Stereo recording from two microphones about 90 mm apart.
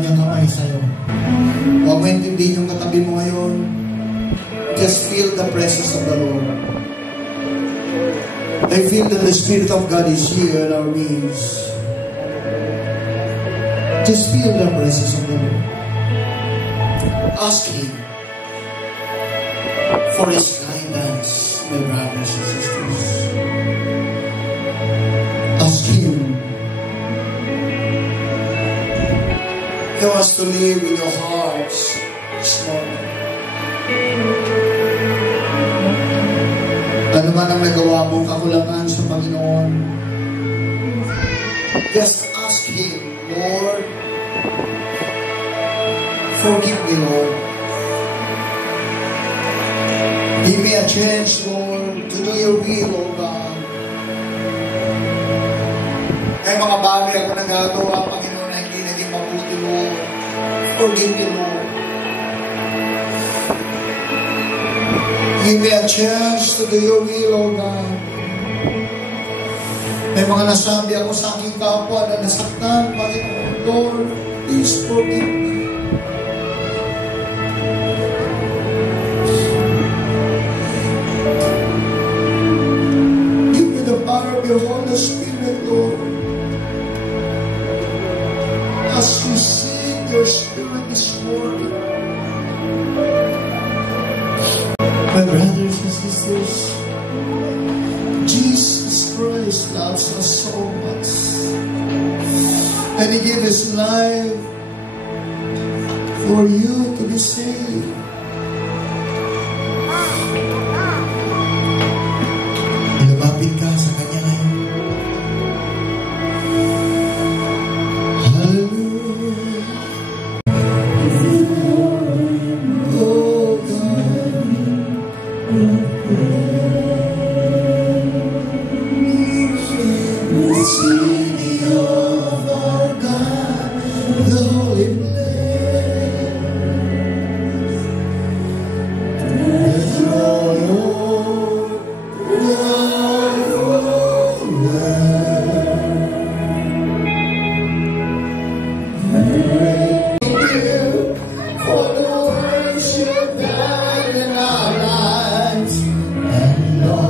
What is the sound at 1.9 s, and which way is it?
A man's voice, 15° right (ahead or behind).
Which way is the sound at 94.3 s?
20° right (ahead or behind).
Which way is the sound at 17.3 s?
15° right (ahead or behind).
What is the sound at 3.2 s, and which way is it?
Music, 15° right (ahead or behind).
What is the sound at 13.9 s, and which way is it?
A man's voice, 20° right (ahead or behind).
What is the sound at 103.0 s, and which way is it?
Music, 20° right (ahead or behind).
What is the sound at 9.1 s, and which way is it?
A man's voice, 20° right (ahead or behind).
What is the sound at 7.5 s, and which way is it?
Music, 15° left (ahead or behind).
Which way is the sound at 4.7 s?
20° right (ahead or behind).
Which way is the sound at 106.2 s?
15° right (ahead or behind).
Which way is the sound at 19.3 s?
15° left (ahead or behind).